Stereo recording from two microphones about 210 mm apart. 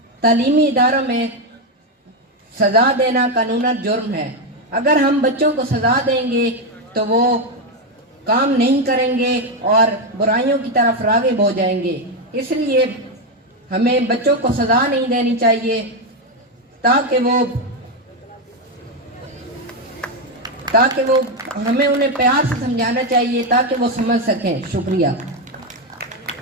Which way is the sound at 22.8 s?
45° right (ahead or behind).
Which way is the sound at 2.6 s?
45° right (ahead or behind).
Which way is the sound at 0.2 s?
50° right (ahead or behind).